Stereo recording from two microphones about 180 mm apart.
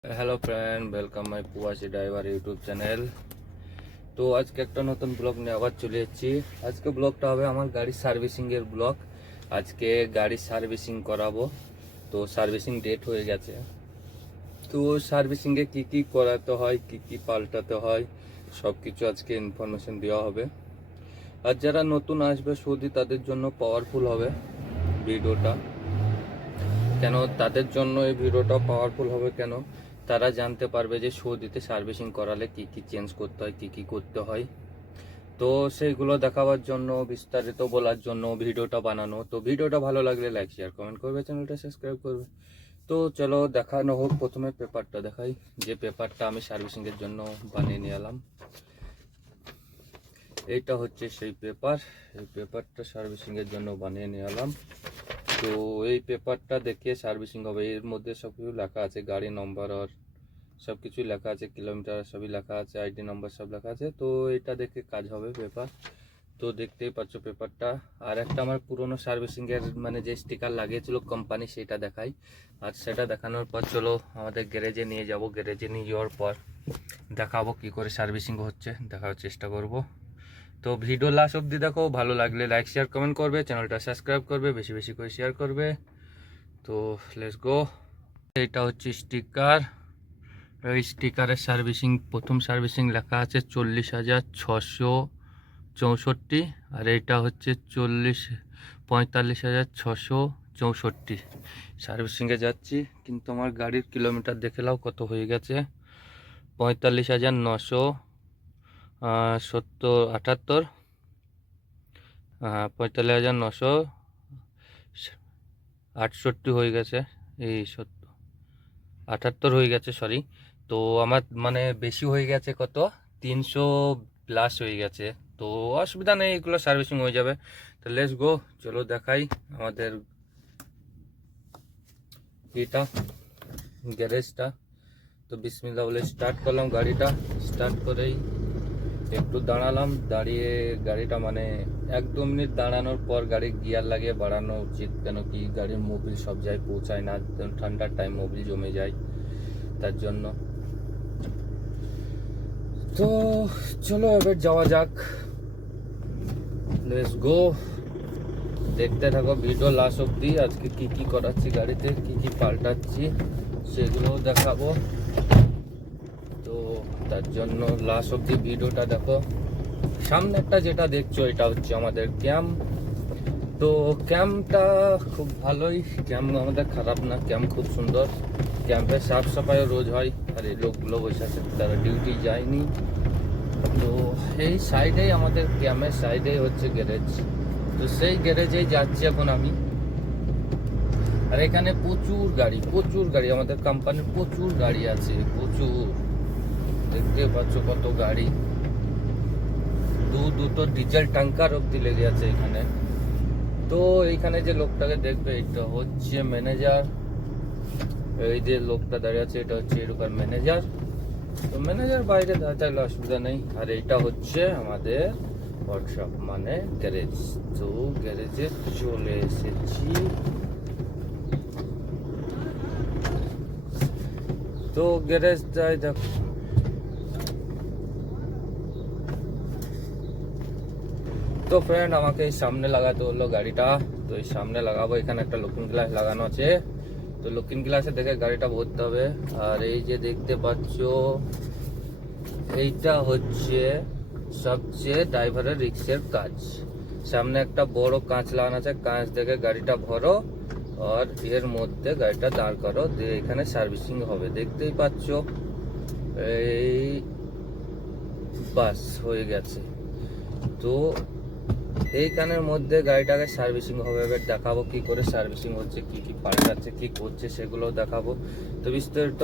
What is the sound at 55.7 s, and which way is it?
Speech, centre (ahead or behind).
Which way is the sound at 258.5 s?
20° right (ahead or behind).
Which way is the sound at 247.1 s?
20° right (ahead or behind).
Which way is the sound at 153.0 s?
25° right (ahead or behind).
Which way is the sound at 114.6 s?
Centre (ahead or behind).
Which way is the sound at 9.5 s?
Centre (ahead or behind).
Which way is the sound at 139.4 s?
15° right (ahead or behind).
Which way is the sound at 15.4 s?
10° right (ahead or behind).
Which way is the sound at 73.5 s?
10° right (ahead or behind).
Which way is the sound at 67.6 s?
5° right (ahead or behind).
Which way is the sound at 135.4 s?
20° right (ahead or behind).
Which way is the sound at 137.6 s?
30° right (ahead or behind).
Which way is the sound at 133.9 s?
20° right (ahead or behind).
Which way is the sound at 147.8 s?
10° right (ahead or behind).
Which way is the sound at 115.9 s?
5° right (ahead or behind).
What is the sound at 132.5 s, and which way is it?
Speech, 15° right (ahead or behind).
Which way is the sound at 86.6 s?
Centre (ahead or behind).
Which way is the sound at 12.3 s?
Centre (ahead or behind).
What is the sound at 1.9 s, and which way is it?
Speech, 5° right (ahead or behind).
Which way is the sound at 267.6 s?
15° right (ahead or behind).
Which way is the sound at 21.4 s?
Centre (ahead or behind).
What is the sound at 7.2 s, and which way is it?
Speech, 20° right (ahead or behind).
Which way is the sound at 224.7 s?
15° right (ahead or behind).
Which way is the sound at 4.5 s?
5° right (ahead or behind).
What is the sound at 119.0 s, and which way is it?
Speech, 5° right (ahead or behind).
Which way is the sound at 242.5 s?
25° right (ahead or behind).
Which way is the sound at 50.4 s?
Centre (ahead or behind).